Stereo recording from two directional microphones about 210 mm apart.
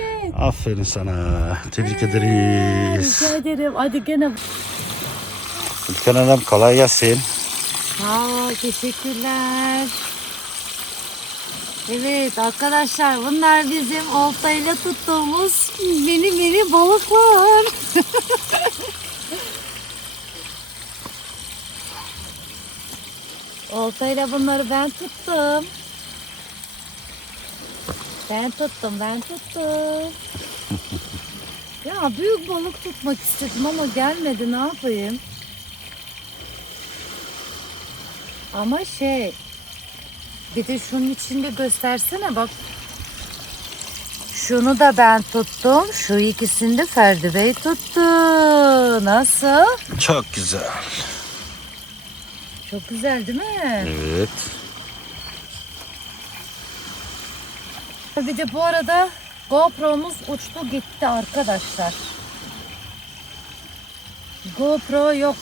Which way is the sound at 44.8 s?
15° right (ahead or behind).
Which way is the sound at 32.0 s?
15° right (ahead or behind).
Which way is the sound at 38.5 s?
30° right (ahead or behind).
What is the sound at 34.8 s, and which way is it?
Speech, 30° right (ahead or behind).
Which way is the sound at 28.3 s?
30° right (ahead or behind).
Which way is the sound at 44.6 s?
5° right (ahead or behind).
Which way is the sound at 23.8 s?
30° right (ahead or behind).